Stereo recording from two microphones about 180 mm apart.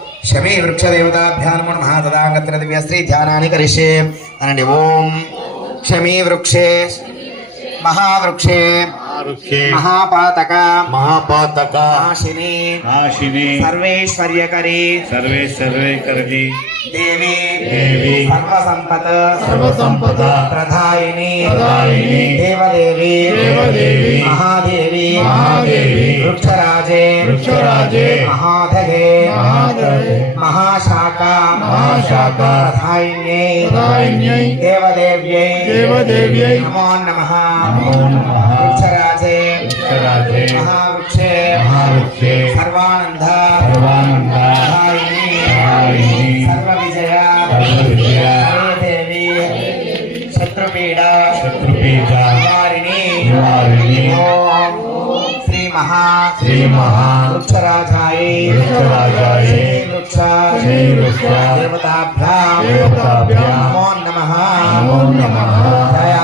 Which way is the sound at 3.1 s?
45° left (ahead or behind).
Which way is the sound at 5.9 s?
25° left (ahead or behind).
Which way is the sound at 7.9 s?
35° left (ahead or behind).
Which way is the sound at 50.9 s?
55° right (ahead or behind).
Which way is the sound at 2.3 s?
75° left (ahead or behind).